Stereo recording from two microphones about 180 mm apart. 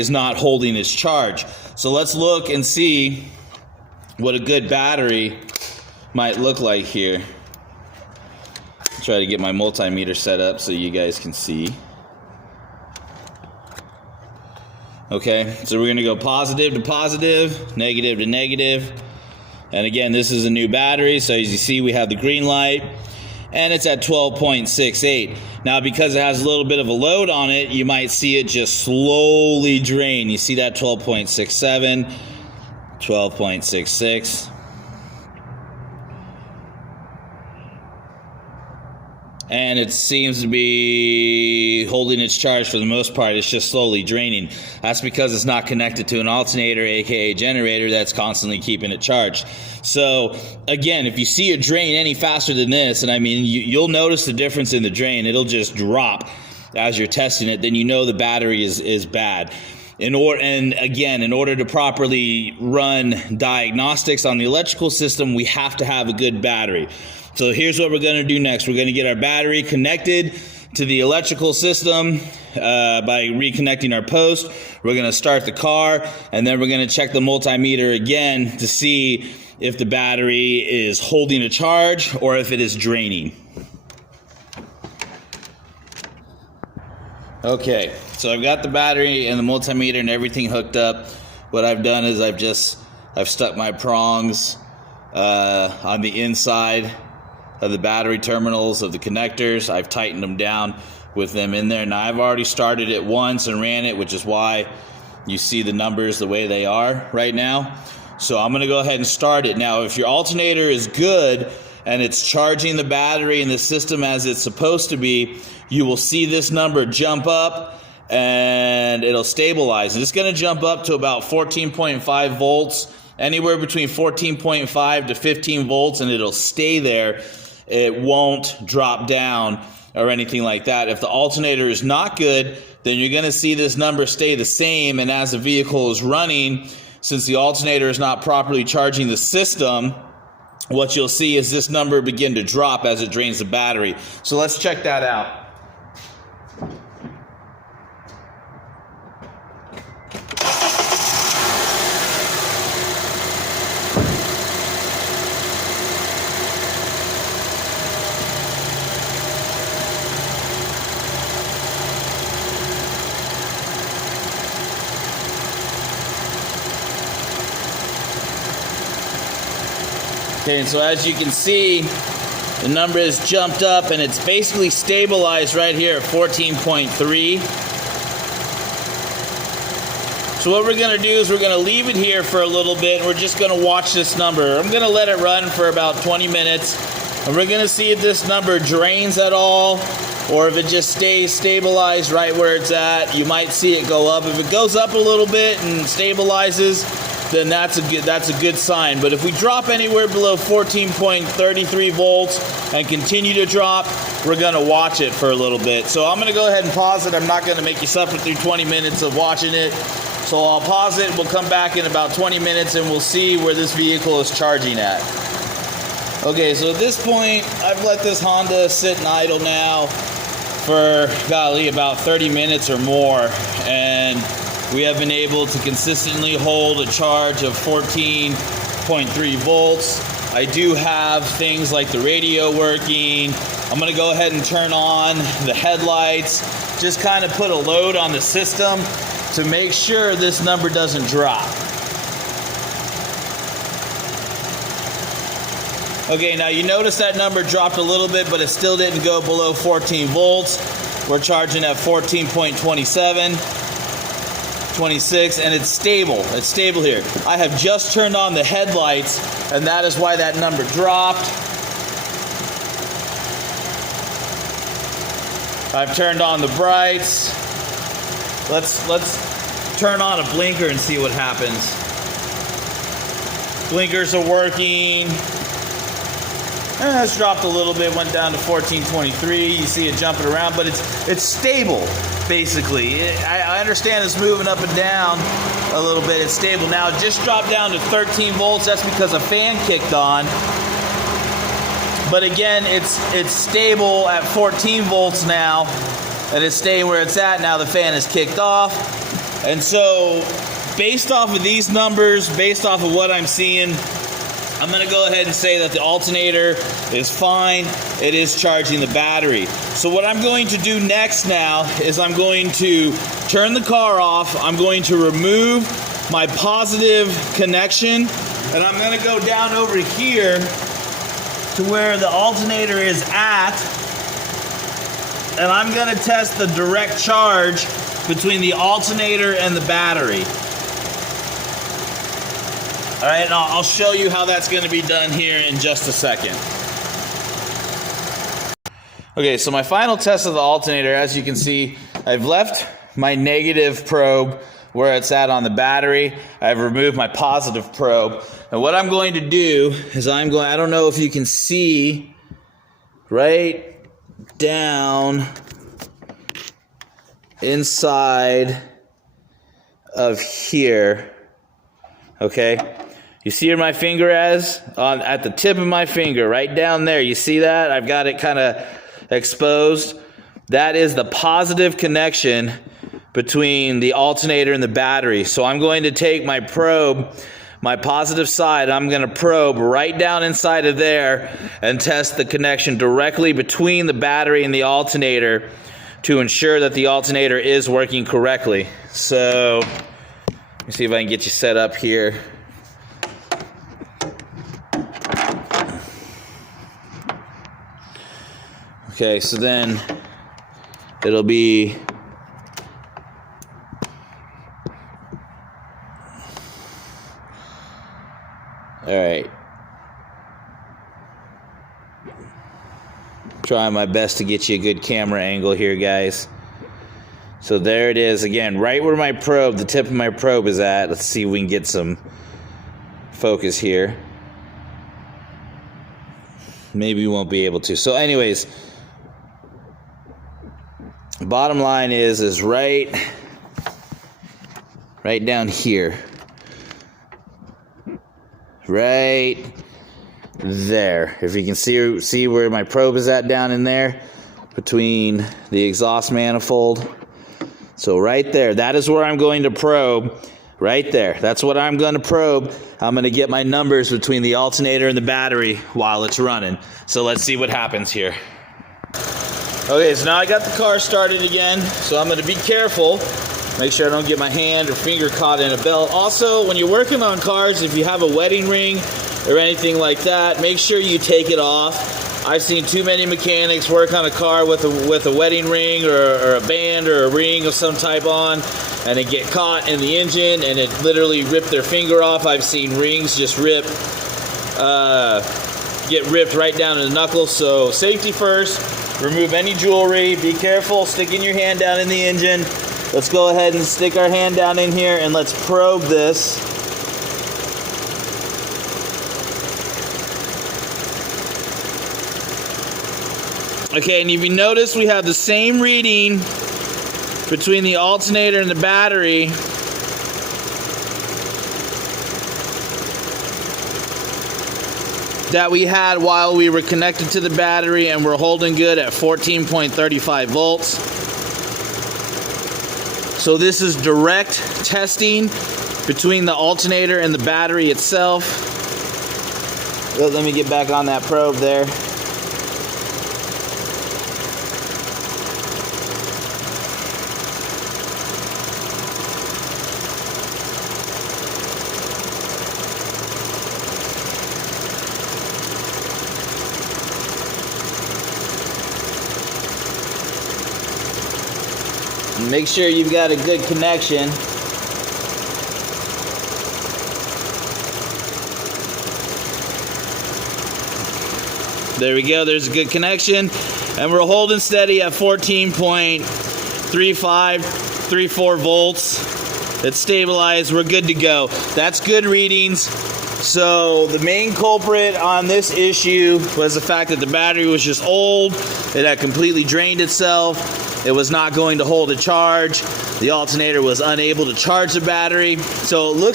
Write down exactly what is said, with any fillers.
is not holding its charge. So let's look and see what a good battery might look like here. Try to get my multimeter set up so you guys can see. Okay, so we're going to go positive to positive, negative to negative. And again, this is a new battery, so as you see, we have the green light, and it's at twelve point six eight. Now, because it has a little bit of a load on it, you might see it just slowly drain. You see that twelve point six seven, twelve point six six. And it seems to be holding its charge for the most part. It's just slowly draining. That's because it's not connected to an alternator, aka generator, that's constantly keeping it charged. So again, if you see it drain any faster than this, and I mean, you, you'll notice the difference in the drain. It'll just drop as you're testing it. Then you know the battery is, is bad. In or, and again, in order to properly run diagnostics on the electrical system, we have to have a good battery. So here's what we're going to do next. We're going to get our battery connected to the electrical system uh, by reconnecting our post. We're going to start the car, and then we're going to check the multimeter again to see if the battery is holding a charge or if it is draining. Okay, so I've got the battery and the multimeter and everything hooked up. What I've done is I've just I've stuck my prongs uh, on the inside of the battery terminals of the connectors. I've tightened them down with them in there. Now, I've already started it once and ran it, which is why you see the numbers the way they are right now. So I'm going to go ahead and start it. Now, if your alternator is good and it's charging the battery and the system as it's supposed to be, you will see this number jump up and it'll stabilize. And it's going to jump up to about fourteen point five volts, anywhere between fourteen point five to fifteen volts, and it'll stay there. It won't drop down or anything like that. If the alternator is not good, then you're going to see this number stay the same, and as the vehicle is running, since the alternator is not properly charging the system, what you'll see is this number begin to drop as it drains the battery. So let's check that out. Okay, and so as you can see, the number has jumped up and it's basically stabilized right here at fourteen point three. So what we're going to do is we're going to leave it here for a little bit and we're just going to watch this number. I'm going to let it run for about twenty minutes and we're going to see if this number drains at all or if it just stays stabilized right where it's at. You might see it go up. If it goes up a little bit and stabilizes, then that's a good, that's a good sign. But if we drop anywhere below fourteen point three three volts and continue to drop, we're going to watch it for a little bit. So I'm going to go ahead and pause it. I'm not going to make you suffer through twenty minutes of watching it. So I'll pause it. We'll come back in about twenty minutes and we'll see where this vehicle is charging at. Okay, so at this point, I've let this Honda sit and idle now for, golly, about thirty minutes or more. And we have been able to consistently hold a charge of fourteen point three volts. I do have things like the radio working. I'm going to go ahead and turn on the headlights, just kind of put a load on the system to make sure this number doesn't drop. Okay, now you notice that number dropped a little bit, but it still didn't go below fourteen volts. We're charging at fourteen point two seven. twenty-six, and it's stable. It's stable here. I have just turned on the headlights, and that is why that number dropped. I've turned on the brights. Let's let's turn on a blinker and see what happens. Blinkers are working. And it's dropped a little bit, went down to fourteen twenty-three. You see it jumping around, but it's it's stable. Basically, I understand it's moving up and down a little bit. It's stable now. It just dropped down to thirteen volts. That's because a fan kicked on. But again, it's it's stable at fourteen volts now, and it's staying where it's at. Now the fan is kicked off, and so based off of these numbers, based off of what I'm seeing, I'm going to go ahead and say that the alternator is fine. It is charging the battery. So what I'm going to do next now is I'm going to turn the car off. I'm going to remove my positive connection, and I'm going to go down over here to where the alternator is at, and I'm going to test the direct charge between the alternator and the battery. All right, and I'll show you how that's going to be done here in just a second. Okay, so my final test of the alternator, as you can see, I've left my negative probe where it's at on the battery. I've removed my positive probe. And what I'm going to do is I'm going, I don't know if you can see right down inside of here, okay? You see where my finger is? On, at the tip of my finger, right down there. You see that? I've got it kind of exposed. That is the positive connection between the alternator and the battery. So I'm going to take my probe, my positive side, I'm going to probe right down inside of there and test the connection directly between the battery and the alternator to ensure that the alternator is working correctly. So let me see if I can get you set up here. Okay, so then it'll be all right. Trying my best to get you a good camera angle here, guys. So there it is again, right where my probe, the tip of my probe is at. Let's see if we can get some focus here. Maybe we won't be able to. So anyways, bottom line is is right right down here. Right there. If you can see see where my probe is at down in there between the exhaust manifold. So right there, that is where I'm going to probe. Right there. That's what I'm going to probe. I'm going to get my numbers between the alternator and the battery while it's running. So let's see what happens here. Okay, so now I got the car started again. So I'm going to be careful. Make sure I don't get my hand or finger caught in a belt. Also, when you're working on cars, if you have a wedding ring or anything like that, make sure you take it off. I've seen too many mechanics work on a car with a, with a wedding ring or, or a band or a ring of some type on, and it get caught in the engine and it literally ripped their finger off. I've seen rings just rip, uh, get ripped right down to the knuckles. So safety first, remove any jewelry, be careful, sticking your hand down in the engine. Let's go ahead and stick our hand down in here and let's probe this. Okay, and if you notice, we have the same reading between the alternator and the battery. That we had while we were connected to the battery, and we're holding good at fourteen point three five volts. So this is direct testing between the alternator and the battery itself. Let me get back on that probe there. Make sure you've got a good connection. There we go, there's a good connection. And we're holding steady at fourteen point three five, three four volts. It's stabilized, we're good to go. That's good readings. So the main culprit on this issue was the fact that the battery was just old. It had completely drained itself. It was not going to hold a charge. The alternator was unable to charge the battery. So it looks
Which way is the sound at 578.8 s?
25° right (ahead or behind).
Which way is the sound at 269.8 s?
10° left (ahead or behind).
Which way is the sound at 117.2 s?
35° right (ahead or behind).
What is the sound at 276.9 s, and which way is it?
Speech, 15° right (ahead or behind).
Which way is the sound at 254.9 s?
35° right (ahead or behind).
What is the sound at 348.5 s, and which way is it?
A man's voice, 5° right (ahead or behind).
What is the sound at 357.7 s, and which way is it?
Speech, 20° right (ahead or behind).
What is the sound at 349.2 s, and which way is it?
Speech, 25° right (ahead or behind).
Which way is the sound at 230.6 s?
35° right (ahead or behind).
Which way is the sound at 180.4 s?
25° right (ahead or behind).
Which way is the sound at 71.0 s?
30° right (ahead or behind).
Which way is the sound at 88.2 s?
40° right (ahead or behind).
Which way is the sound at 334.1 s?
40° right (ahead or behind).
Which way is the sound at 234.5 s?
40° right (ahead or behind).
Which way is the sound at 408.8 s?
25° right (ahead or behind).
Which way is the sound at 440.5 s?
15° right (ahead or behind).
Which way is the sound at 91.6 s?
35° right (ahead or behind).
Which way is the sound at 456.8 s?
5° right (ahead or behind).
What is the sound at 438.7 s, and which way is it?
Speech, 25° right (ahead or behind).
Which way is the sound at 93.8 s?
35° right (ahead or behind).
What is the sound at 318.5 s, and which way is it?
Speech, 60° right (ahead or behind).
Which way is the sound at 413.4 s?
25° right (ahead or behind).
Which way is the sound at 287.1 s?
35° right (ahead or behind).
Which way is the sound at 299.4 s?
40° right (ahead or behind).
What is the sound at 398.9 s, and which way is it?
Speech, 20° right (ahead or behind).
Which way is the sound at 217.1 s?
45° right (ahead or behind).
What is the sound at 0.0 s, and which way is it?
Speech, 35° right (ahead or behind).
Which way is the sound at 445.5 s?
20° right (ahead or behind).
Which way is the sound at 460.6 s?
30° right (ahead or behind).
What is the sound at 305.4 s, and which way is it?
Speech, 40° right (ahead or behind).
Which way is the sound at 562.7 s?
35° right (ahead or behind).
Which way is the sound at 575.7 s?
10° right (ahead or behind).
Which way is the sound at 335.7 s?
25° right (ahead or behind).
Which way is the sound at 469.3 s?
30° right (ahead or behind).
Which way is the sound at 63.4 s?
35° right (ahead or behind).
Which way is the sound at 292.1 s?
25° right (ahead or behind).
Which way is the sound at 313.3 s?
35° right (ahead or behind).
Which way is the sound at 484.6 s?
30° right (ahead or behind).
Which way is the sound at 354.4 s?
55° right (ahead or behind).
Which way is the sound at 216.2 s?
25° right (ahead or behind).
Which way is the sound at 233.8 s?
40° right (ahead or behind).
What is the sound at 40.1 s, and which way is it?
A man's voice, 30° right (ahead or behind).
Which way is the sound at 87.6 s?
25° right (ahead or behind).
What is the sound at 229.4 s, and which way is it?
Speech, 65° right (ahead or behind).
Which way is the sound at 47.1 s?
35° right (ahead or behind).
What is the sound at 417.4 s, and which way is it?
Speech, 15° right (ahead or behind).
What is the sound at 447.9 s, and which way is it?
Speech, 20° right (ahead or behind).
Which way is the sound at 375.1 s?
10° right (ahead or behind).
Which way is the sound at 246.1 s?
40° right (ahead or behind).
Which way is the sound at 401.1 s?
10° right (ahead or behind).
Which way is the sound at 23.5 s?
35° right (ahead or behind).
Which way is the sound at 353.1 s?
15° right (ahead or behind).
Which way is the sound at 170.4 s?
20° right (ahead or behind).